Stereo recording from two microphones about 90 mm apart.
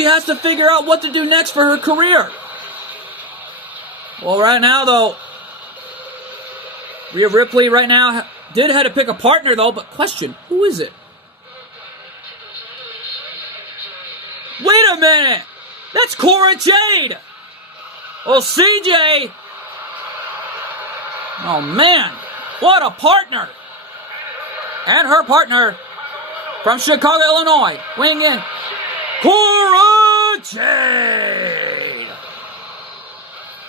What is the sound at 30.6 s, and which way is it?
Groan, 50° right (ahead or behind).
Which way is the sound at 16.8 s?
45° right (ahead or behind).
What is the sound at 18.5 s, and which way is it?
A man's voice, 45° right (ahead or behind).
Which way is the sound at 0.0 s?
70° right (ahead or behind).